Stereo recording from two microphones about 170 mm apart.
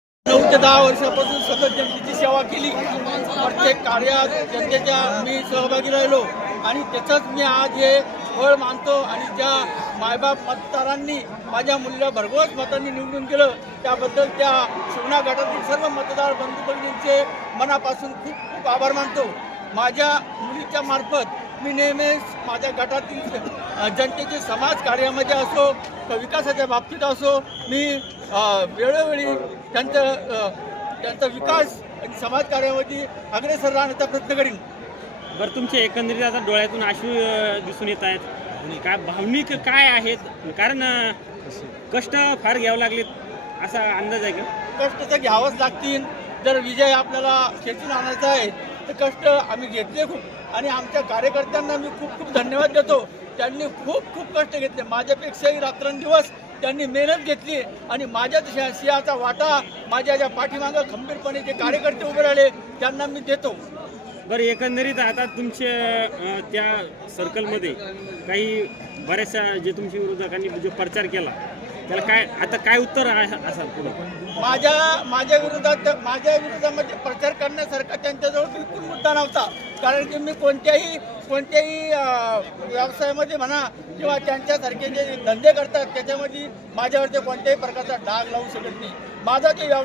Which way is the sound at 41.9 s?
65° right (ahead or behind).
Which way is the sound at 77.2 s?
30° right (ahead or behind).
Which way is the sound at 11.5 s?
40° right (ahead or behind).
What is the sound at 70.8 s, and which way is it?
A man's voice, 90° right.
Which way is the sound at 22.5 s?
40° right (ahead or behind).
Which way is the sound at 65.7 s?
90° right.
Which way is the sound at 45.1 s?
45° right (ahead or behind).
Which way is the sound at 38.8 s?
80° right.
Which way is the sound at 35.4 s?
70° right (ahead or behind).